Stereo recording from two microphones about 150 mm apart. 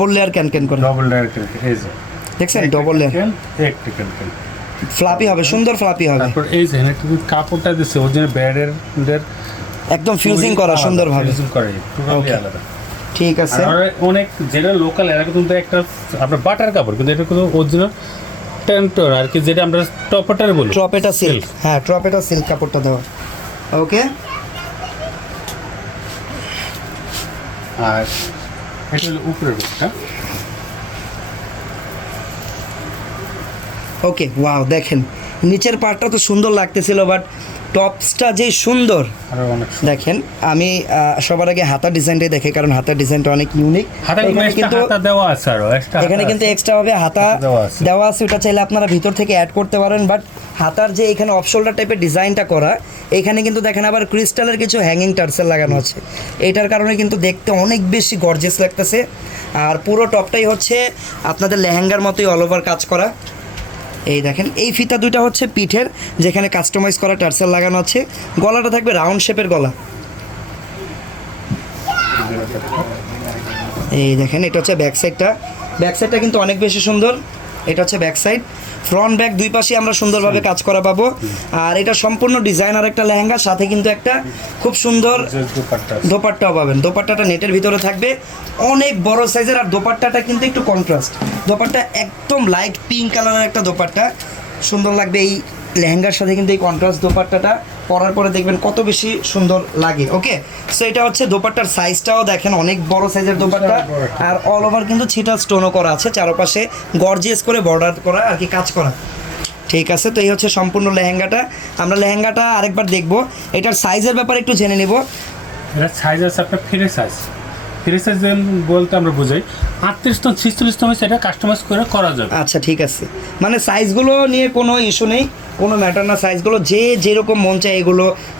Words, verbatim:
double layer can can করে double layer can এই যে দেখছেন ডবল লেয়ার একটা ক্যান ক্যান ফ্লাপি হবে সুন্দর ফ্লাপি হবে তারপর এই যে এখানে তুমি কাপড়টা দিছে ওজনে ব্যাডের একদম ফিউজিং করা সুন্দর ভাবে ফিউজিং করে টোটালি আলাদা ঠিক আছে আর অনেক যেটা লোকাল এর কিন্তু একটা আপনার বাটার কাপড় কিন্তু এটা কিন্তু অরিজিনাল টেন্টর আর কি যেটা আমরা টপেটার বলি টপেটা সিল্ক হ্যাঁ টপেটা সিল্ক কাপড়টা দাও ওকে আর এটা হলো উপরের দিকটা ওকে ওয়াও দেখেন নিচের পার্টটা তো সুন্দর লাগতেছিল বাট টপসটা যে সুন্দর দেখেন আমি সবার আগে হাতা ডিজাইনটাই দেখে কারণ হাতার ডিজাইনটা অনেক ইউনিক এখানে কিন্তু হাতা দেওয়া আছে আর এখানে কিন্তু এক্সট্রা ভাবে হাতা দেওয়া আছে ওটা চাইলে আপনারা ভিতর থেকে অ্যাড করতে পারেন বাট হাতার যে এখানে অফ শোল্ডার টাইপের ডিজাইনটা করা এখানে কিন্তু দেখেন আবার ক্রিস্টালের কিছু হ্যাঙ্গিং টার্সেল লাগানো আছে এটার কারণে কিন্তু দেখতে অনেক বেশি গর্জিয়াস লাগতেছে আর পুরো টপটাই হচ্ছে আপনাদের লেহেঙ্গার মতোই অল ওভার কাজ করা এই দেখেন এই ফিতা দুইটা হচ্ছে পিঠের যেখানে কাস্টমাইজ করা টার্সেল লাগানো আছে গলাটা থাকবে রাউন্ড শেপের গলা এই দেখেন এটা হচ্ছে ব্যাক সাইডটা ব্যাক সাইডটা কিন্তু অনেক বেশি সুন্দর এটা হচ্ছে ব্যাক সাইড ফ্রন্ট ব্যাক দুই পাশে আমরা সুন্দরভাবে কাজ করা পাবো আর এটা সম্পূর্ণ ডিজাইনার একটা লেহেঙ্গা সাথে কিন্তু একটা খুব সুন্দর দোপাট্টাও পাবেন দোপাট্টাটা নেটের ভিতরে থাকবে অনেক বড় সাইজের আর দোপাট্টাটা কিন্তু একটু কন্ট্রাস্ট দোপাট্টা একদম লাইট পিঙ্ক কালারের একটা দোপাট্টা সুন্দর লাগবে এই লেহেঙ্গার সাথে কিন্তু এই কন্ট্রাস্ট দোপাট্টাটা পরার পরে দেখবেন কত বেশি সুন্দর লাগে ওকে সো এটা হচ্ছে দোপাট্টার সাইজটাও দেখেন অনেক বড় সাইজের দোপাট্টা আর অল ওভার কিন্তু ছিটা স্টোনও করা আছে চারপাশে গর্জিয়াস করে বর্ডার করা আর কি কাজ করা ঠিক আছে তো এই হচ্ছে সম্পূর্ণ লেহেঙ্গাটা আমরা লেহেঙ্গাটা আরেকবার দেখব এটার সাইজের ব্যাপারে একটু জেনে নেব এটা সাইজ আছে আপনার ফ্রি সাইজ ফ্রি সাইজ বলতে আমরা বুঝাই আটত্রিশ তো ছিচল্লিশ তো সেটা কাস্টমাইজ করে করা যাবে আচ্ছা ঠিক আছে মানে সাইজগুলো নিয়ে কোনো ইস্যু নেই কোনো ম্যাটার না সাইজগুলো যে যেরকম মন চায় এগুলো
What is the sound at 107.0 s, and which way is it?
Speech, 50° left (ahead or behind).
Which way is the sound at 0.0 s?
55° left (ahead or behind).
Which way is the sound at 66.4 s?
65° left (ahead or behind).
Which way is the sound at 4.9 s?
75° left (ahead or behind).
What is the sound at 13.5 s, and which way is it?
Speech, 25° left (ahead or behind).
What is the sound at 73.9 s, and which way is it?
Speech, 60° left (ahead or behind).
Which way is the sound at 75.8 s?
75° left (ahead or behind).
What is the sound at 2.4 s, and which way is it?
A man's voice, 70° left (ahead or behind).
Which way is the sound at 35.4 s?
90° left.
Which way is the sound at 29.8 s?
30° left (ahead or behind).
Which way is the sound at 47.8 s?
65° left (ahead or behind).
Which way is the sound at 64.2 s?
75° left (ahead or behind).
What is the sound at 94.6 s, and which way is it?
Speech, 80° left.